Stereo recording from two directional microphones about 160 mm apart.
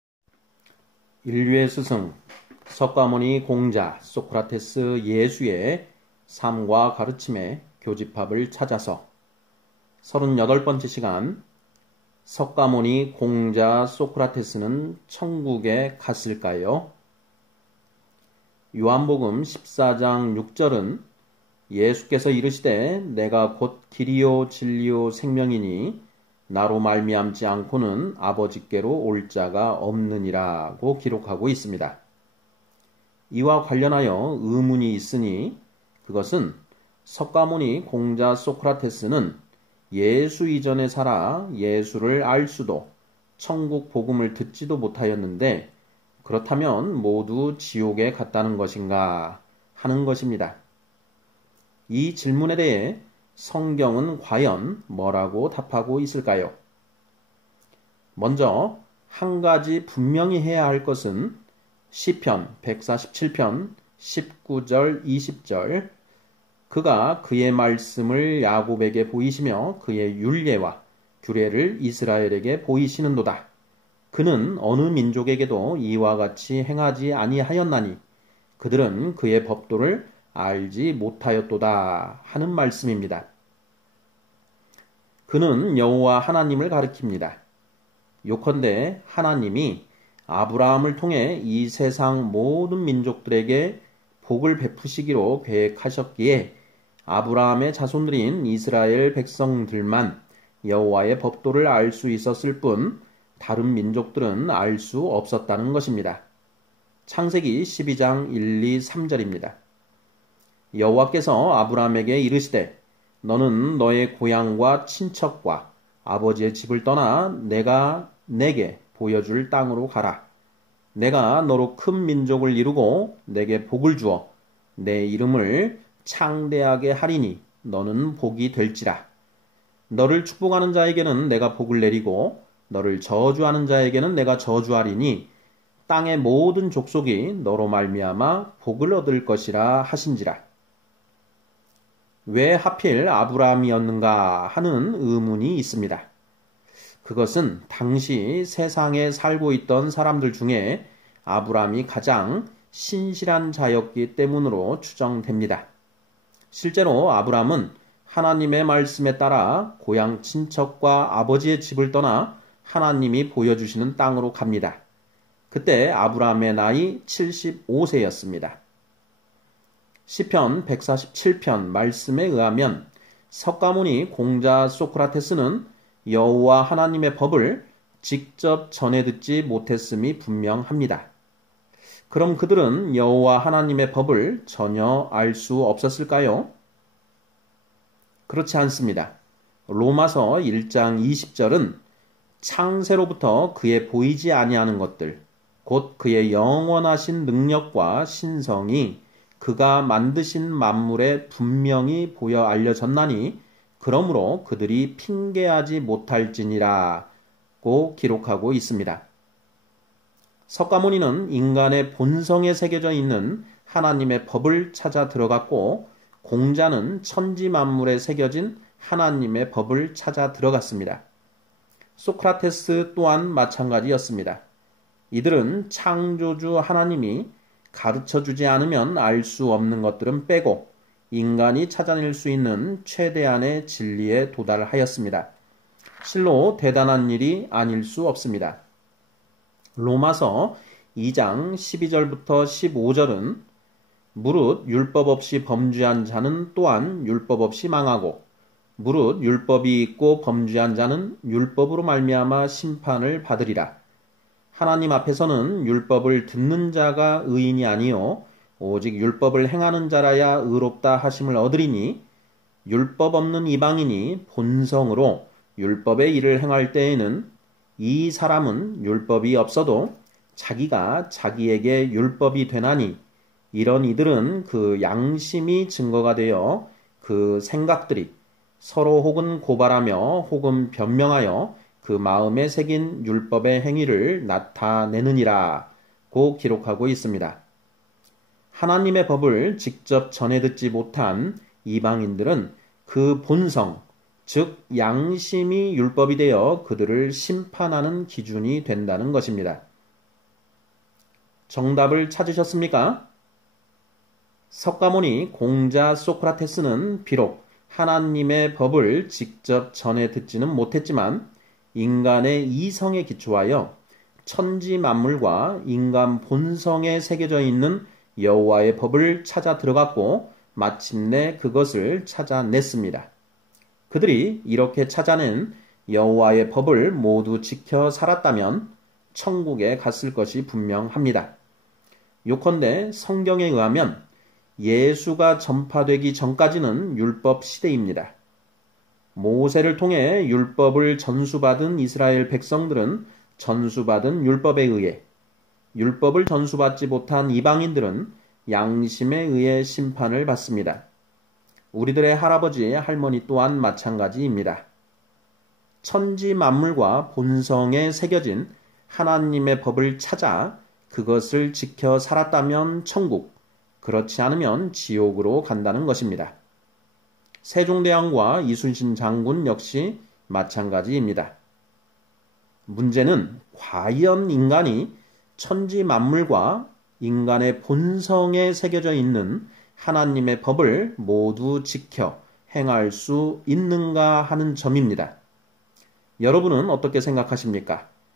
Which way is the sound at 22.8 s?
50° right (ahead or behind).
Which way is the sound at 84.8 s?
50° right (ahead or behind).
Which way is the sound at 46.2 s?
50° right (ahead or behind).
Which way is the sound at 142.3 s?
55° right (ahead or behind).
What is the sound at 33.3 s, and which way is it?
Speech, 50° right (ahead or behind).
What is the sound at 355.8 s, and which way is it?
Speech, 50° right (ahead or behind).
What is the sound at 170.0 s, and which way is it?
Speech, 55° right (ahead or behind).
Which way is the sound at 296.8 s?
50° right (ahead or behind).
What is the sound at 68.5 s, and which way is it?
Speech, 50° right (ahead or behind).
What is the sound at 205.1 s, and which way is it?
Speech, 45° right (ahead or behind).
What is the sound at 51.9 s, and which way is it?
Speech, 55° right (ahead or behind).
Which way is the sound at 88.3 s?
50° right (ahead or behind).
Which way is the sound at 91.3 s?
55° right (ahead or behind).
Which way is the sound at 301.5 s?
50° right (ahead or behind).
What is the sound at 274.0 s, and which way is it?
Speech, 50° right (ahead or behind).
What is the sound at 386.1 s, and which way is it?
Speech, 50° right (ahead or behind).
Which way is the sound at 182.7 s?
50° right (ahead or behind).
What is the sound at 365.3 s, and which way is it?
Speech, 55° right (ahead or behind).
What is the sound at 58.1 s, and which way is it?
Speech, 50° right (ahead or behind).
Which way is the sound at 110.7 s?
55° right (ahead or behind).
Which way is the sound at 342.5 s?
50° right (ahead or behind).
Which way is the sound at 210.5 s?
55° right (ahead or behind).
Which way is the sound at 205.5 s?
55° right (ahead or behind).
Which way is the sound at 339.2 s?
50° right (ahead or behind).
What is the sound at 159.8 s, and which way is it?
Speech, 55° right (ahead or behind).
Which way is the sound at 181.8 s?
55° right (ahead or behind).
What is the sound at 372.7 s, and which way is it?
Speech, 50° right (ahead or behind).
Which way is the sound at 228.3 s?
60° right (ahead or behind).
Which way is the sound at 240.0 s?
50° right (ahead or behind).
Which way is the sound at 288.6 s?
55° right (ahead or behind).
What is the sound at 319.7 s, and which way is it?
Speech, 50° right (ahead or behind).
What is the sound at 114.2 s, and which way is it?
Speech, 50° right (ahead or behind).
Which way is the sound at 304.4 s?
55° right (ahead or behind).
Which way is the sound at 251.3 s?
45° right (ahead or behind).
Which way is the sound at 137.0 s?
50° right (ahead or behind).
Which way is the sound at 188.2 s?
55° right (ahead or behind).